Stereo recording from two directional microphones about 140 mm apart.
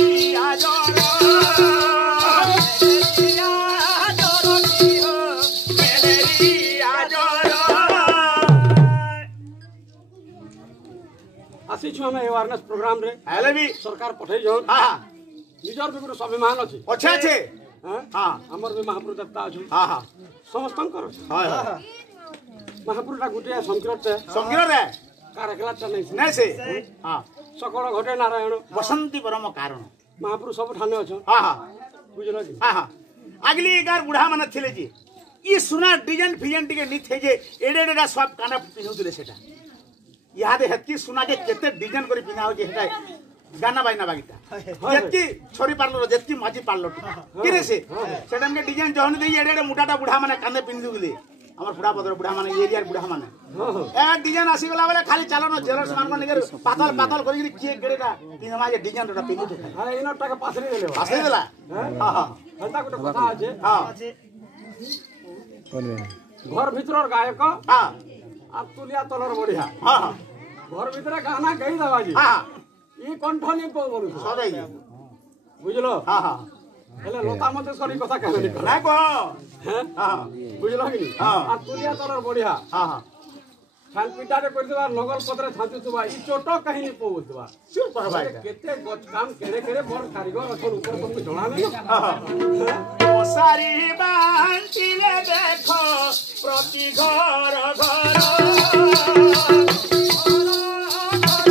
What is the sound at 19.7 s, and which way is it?
Speech, 10° left (ahead or behind).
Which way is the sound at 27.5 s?
5° right (ahead or behind).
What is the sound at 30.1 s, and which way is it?
Speech, 5° right (ahead or behind).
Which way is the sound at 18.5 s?
10° right (ahead or behind).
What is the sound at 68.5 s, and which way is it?
Speech, 20° right (ahead or behind).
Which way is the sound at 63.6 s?
15° left (ahead or behind).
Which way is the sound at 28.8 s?
15° left (ahead or behind).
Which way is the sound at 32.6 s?
15° left (ahead or behind).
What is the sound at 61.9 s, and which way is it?
Speech, 15° left (ahead or behind).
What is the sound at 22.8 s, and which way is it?
Speech, 15° right (ahead or behind).